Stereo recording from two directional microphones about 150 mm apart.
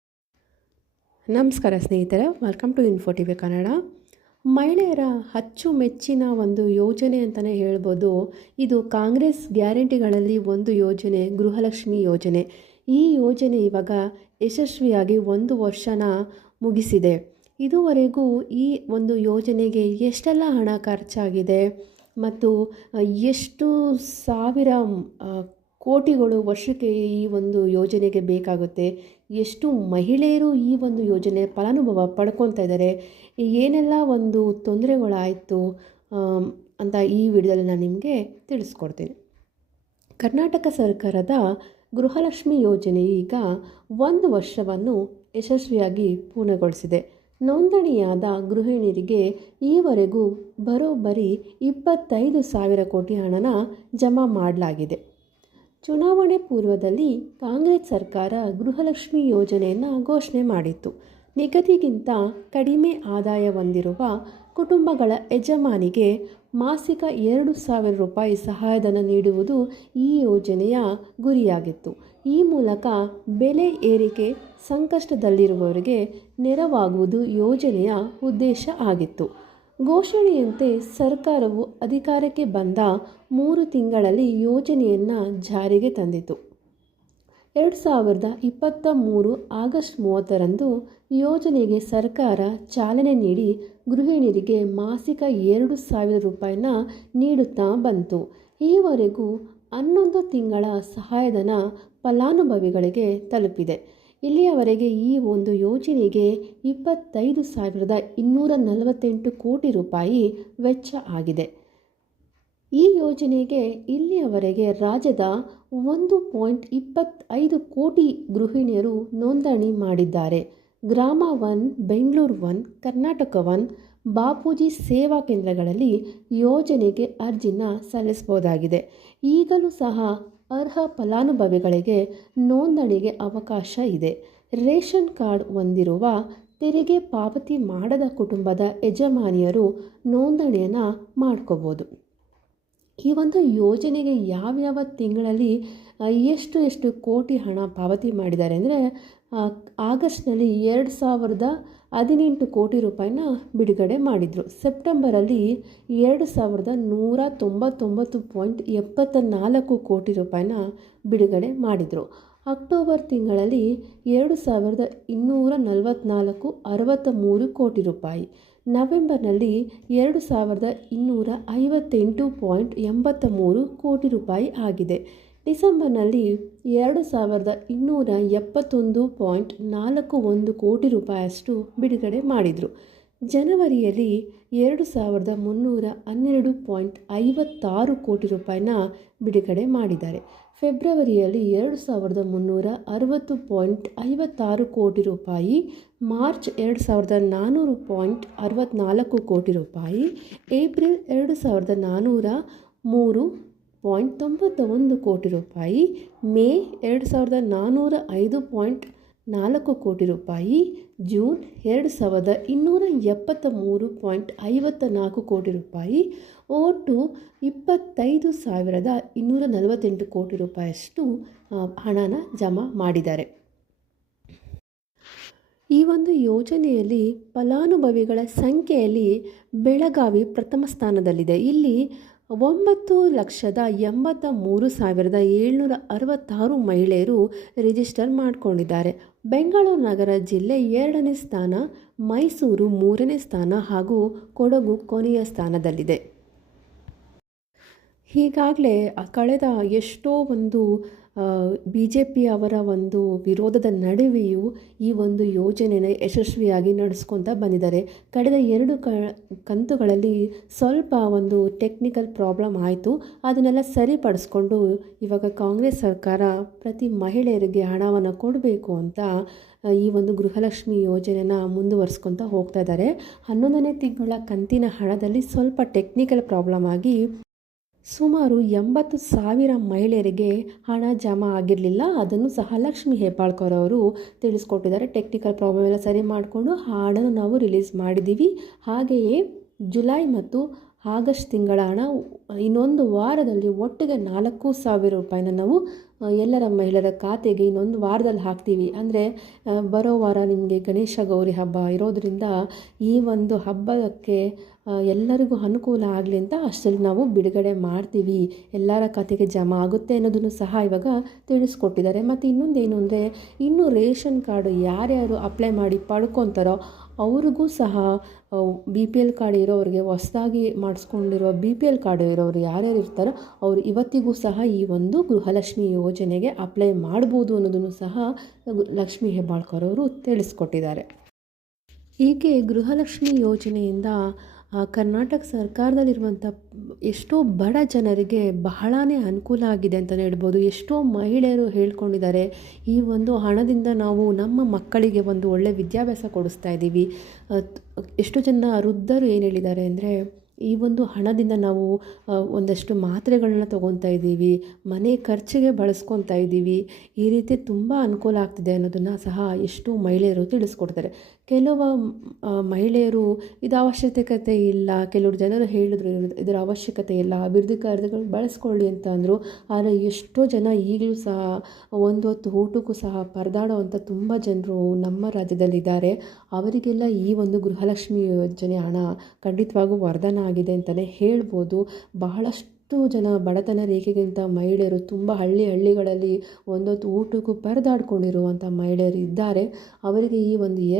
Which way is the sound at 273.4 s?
35° right (ahead or behind).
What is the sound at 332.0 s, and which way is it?
A woman's voice, 60° right (ahead or behind).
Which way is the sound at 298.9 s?
40° right (ahead or behind).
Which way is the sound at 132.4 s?
30° right (ahead or behind).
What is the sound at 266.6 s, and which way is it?
Speech, 45° right (ahead or behind).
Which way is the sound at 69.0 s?
40° right (ahead or behind).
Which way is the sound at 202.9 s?
40° right (ahead or behind).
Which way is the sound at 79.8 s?
35° right (ahead or behind).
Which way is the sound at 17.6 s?
45° right (ahead or behind).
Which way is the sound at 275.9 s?
55° right (ahead or behind).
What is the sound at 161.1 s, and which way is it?
A woman's voice, 45° right (ahead or behind).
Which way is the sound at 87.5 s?
35° right (ahead or behind).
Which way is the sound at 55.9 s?
35° right (ahead or behind).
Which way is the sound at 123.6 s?
35° right (ahead or behind).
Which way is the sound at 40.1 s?
65° right (ahead or behind).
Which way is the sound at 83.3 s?
30° right (ahead or behind).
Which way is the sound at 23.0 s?
50° right (ahead or behind).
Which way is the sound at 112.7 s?
45° right (ahead or behind).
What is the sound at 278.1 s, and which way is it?
A woman's voice, 55° right (ahead or behind).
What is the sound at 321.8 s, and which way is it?
Speech, 40° right (ahead or behind).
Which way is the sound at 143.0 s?
35° right (ahead or behind).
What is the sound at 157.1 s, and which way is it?
A woman's voice, 40° right (ahead or behind).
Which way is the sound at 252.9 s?
45° right (ahead or behind).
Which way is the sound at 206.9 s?
55° right (ahead or behind).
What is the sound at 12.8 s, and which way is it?
A woman's voice, 40° right (ahead or behind).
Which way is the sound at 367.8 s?
35° right (ahead or behind).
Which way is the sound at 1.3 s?
70° right (ahead or behind).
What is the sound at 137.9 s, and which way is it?
A woman's voice, 40° right (ahead or behind).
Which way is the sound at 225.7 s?
65° right (ahead or behind).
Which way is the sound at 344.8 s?
65° right (ahead or behind).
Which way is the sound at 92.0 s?
45° right (ahead or behind).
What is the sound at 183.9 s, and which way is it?
A woman's voice, 50° right (ahead or behind).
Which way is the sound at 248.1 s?
55° right (ahead or behind).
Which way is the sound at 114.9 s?
40° right (ahead or behind).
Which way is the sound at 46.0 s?
40° right (ahead or behind).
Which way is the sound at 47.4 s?
30° right (ahead or behind).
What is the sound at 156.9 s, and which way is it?
A woman's voice, 25° right (ahead or behind).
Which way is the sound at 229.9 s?
60° right (ahead or behind).